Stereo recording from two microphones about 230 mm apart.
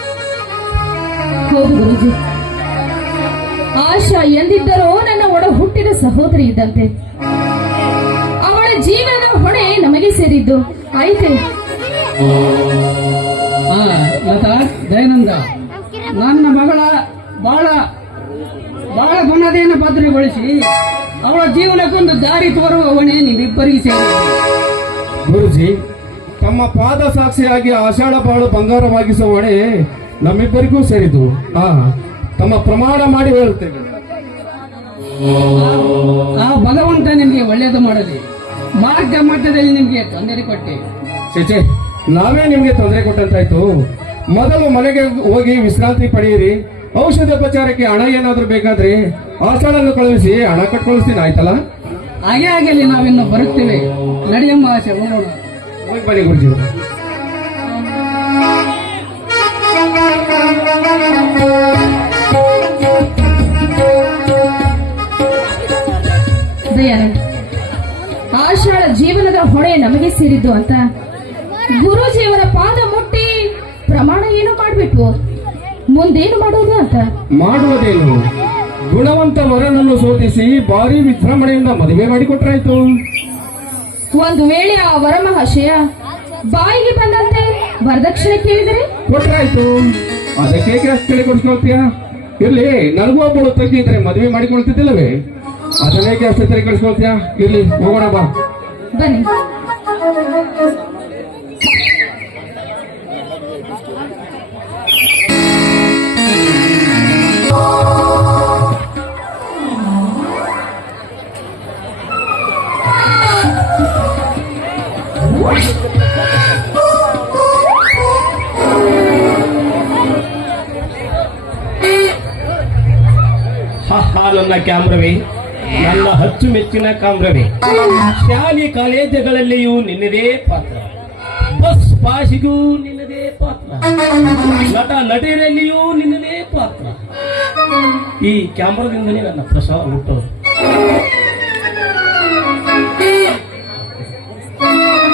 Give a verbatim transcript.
ಹೌದು ಗುರುಜಿ, ಆಶಾ ಎಂದಿದ್ದರೂ ನನ್ನ ಒಡ ಹುಟ್ಟಿದ ಸಹೋದರಿ ಇದ್ದಂತೆ. ಅವಳ ಜೀವನದ ಹೊಣೆ ನಮಗೆ ಸೇರಿದ್ದು. ಆಯ್ತೆ ಲತಾ, ದಯಾನಂದ, ನನ್ನ ಮಗಳ ಬಾಳ ಬಾಳ ಗುಣದೇನ ಭದ್ರಗೊಳಿಸಿ ಅವಳ ಜೀವನಕ್ಕೊಂದು ದಾರಿ ತೋರುವ ಹೊಣೆ ನೀವಿಬ್ಬರಿಗೆ ಸೇರಿದ್ದು. ಗುರುಜಿ, ತಮ್ಮ ಪಾದ ಸಾಕ್ಷಿಯಾಗಿ ಆಷಾಢ ಬಾಳು ಬಂಗಾರವಾಗಿಸುವ ಹೊಣೆ ನಮ್ಮಿಬ್ಬರಿಗೂ ಸೇರಿದ್ದು. ಆ ತಮ್ಮ ಪ್ರಮಾಣ ಮಾಡಿ ಹೇಳುತ್ತೇವೆ. ಆ ಭಗವಂತ ನಿಮಗೆ ಒಳ್ಳೆಯದು ಮಾಡಲಿ. ಮಾರ್ಗ ಮಟ್ಟದಲ್ಲಿ ನಿಮಗೆ ತೊಂದರೆ ಕೊಟ್ಟೆ. ಚೇಚೆ, ನಾವೇ ನಿಮಗೆ ತೊಂದರೆ ಕೊಟ್ಟಂತಾಯ್ತು. ಮೊದಲು ಮನೆಗೆ ಹೋಗಿ ವಿಶ್ರಾಂತಿ ಪಡೆಯಿರಿ. ಔಷಧೋಪಚಾರಕ್ಕೆ ಹಣ ಏನಾದ್ರೂ ಬೇಕಾದ್ರೆ ಆಷಾಢನ್ನು ಕಳುಹಿಸಿ ಹಣ ಕಟ್ಕೊಳಿಸ್ತೀನಿ, ಆಯ್ತಲ್ಲ? ಹಾಗೆ ಆಗಲಿ, ನಾವಿನ್ನು ಬರುತ್ತೇವೆ. ನಡೆಯಮ್ಮ ಆಶೆ, ಹೋಗೋಣ. ಹೋಗಿ ಬನ್ನಿ ಗುರುಜಿ. ದಯಾನಂದ, ಆಷಾಢ ಜೀವನದ ಹೊಣೆ ನಮಗೆ ಸೇರಿದ್ದು ಅಂತ ಗುರುಜಿಯವರ ಪಾದ ಮುಟ್ಟಿ ಪ್ರಮಾಣ ಏನು ಮಾಡ್ಬಿಟ್ವು. ಮುಂದೇನು ಮಾಡೋದು ಅಂತ? ಮಾಡುವುದೇನು? ಗುಣವಂತ ವರನನ್ನು ಶೋಧಿಸಿ ಭಾರಿ ವಿಜೃಂಭಣೆಯಿಂದ ಮದುವೆ ಮಾಡಿಕೊಟ್ರಾಯ್ತು. ಒಂದು ವೇಳೆ ಆ ವರ ಮಹಾಶಯ ಬಾಯಿಗೆ ಬಂದಂತೆ ವರದಕ್ಷಿಣೆ ಕೇಳಿದರೆ ಕೊಟ್ರಾಯ್ತು. ಅದಕ್ಕೆ ಕೇಳಿ ಕೊಡಿಸ್ಕೊಳ್ತೀಯ? ಇರ್ಲಿ, ನನಗೂ ಒಬ್ಬಳು ತಂಗಿ ಇದ್ರೆ ಮದುವೆ ಮಾಡಿಕೊಳ್ತಿದ್ದಿಲ್ಲವೇ? ಅದನ್ನೇಕೆ ಅಷ್ಟೇ ತೆರೆ ಕಳಿಸ್ಕೊಳ್ತೀಯ? ಇರ್ಲಿ, ಹೋಗೋಣ ಬಾ. ಬನ್ನಿ. ನನ್ನ ಕ್ಯಾಮ್ರವೇ, ನನ್ನ ಅಚ್ಚುಮೆಚ್ಚಿನ ಕಾಮ್ರವೇ, ಶಾಲೆ ಕಾಲೇಜುಗಳಲ್ಲಿಯೂ ನಿನ್ನದೇ ಪಾತ್ರ, ಬಸ್ ಪಾಸಿಗೂ ನಿನ್ನದೇ ಪಾತ್ರ, ನಟ ನಟಿಯರಲ್ಲಿಯೂ ನಿನ್ನದೇ ಪಾತ್ರ. ಈ ಕ್ಯಾಮ್ರಾದಿಂದಲೇ ನನ್ನ ಪ್ರಸಾರ ಹುಟ್ಟೋದು.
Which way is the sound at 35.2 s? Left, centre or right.
Right.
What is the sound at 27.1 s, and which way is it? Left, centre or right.
Speech, right.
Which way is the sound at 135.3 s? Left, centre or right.
Right.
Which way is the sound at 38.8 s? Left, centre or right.
Right.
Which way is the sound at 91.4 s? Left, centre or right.
Right.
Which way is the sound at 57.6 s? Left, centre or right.
Centre.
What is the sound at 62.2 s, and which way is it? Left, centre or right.
Music, centre.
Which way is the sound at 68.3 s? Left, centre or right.
Right.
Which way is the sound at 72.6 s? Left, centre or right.
Right.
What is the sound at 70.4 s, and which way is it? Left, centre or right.
Speech, right.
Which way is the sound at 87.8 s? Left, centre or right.
Right.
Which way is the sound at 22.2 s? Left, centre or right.
Right.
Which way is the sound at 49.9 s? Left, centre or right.
Right.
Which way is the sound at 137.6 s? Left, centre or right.
Centre.